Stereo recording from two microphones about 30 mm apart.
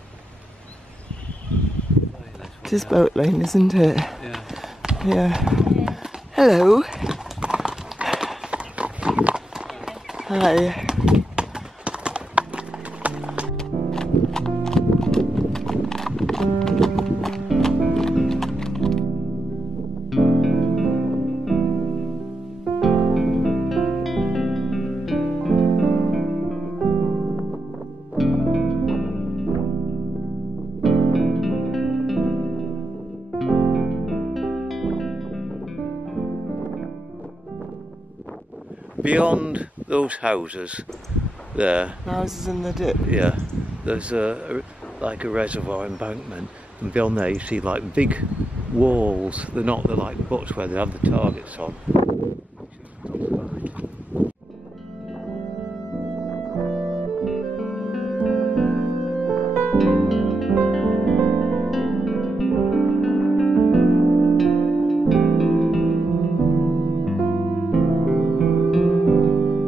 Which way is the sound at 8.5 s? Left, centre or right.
Right.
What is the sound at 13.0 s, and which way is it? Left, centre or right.
Clip-clop, right.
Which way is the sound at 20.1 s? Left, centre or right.
Centre.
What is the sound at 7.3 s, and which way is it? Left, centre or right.
Clip-clop, right.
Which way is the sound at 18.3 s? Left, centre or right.
Centre.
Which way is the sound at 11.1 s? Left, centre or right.
Right.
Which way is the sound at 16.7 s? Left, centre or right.
Centre.